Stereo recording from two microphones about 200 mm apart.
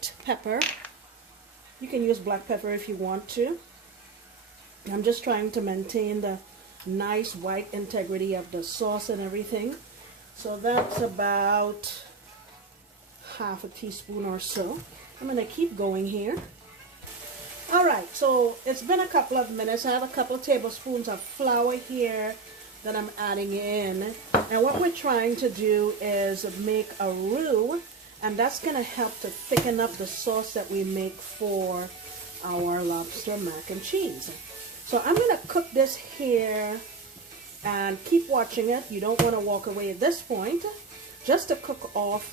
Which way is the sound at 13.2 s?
50° right (ahead or behind).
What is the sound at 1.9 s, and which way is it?
Speech, 50° right (ahead or behind).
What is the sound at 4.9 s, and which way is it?
Speech, 50° right (ahead or behind).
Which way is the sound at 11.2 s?
50° right (ahead or behind).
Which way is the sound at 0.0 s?
55° right (ahead or behind).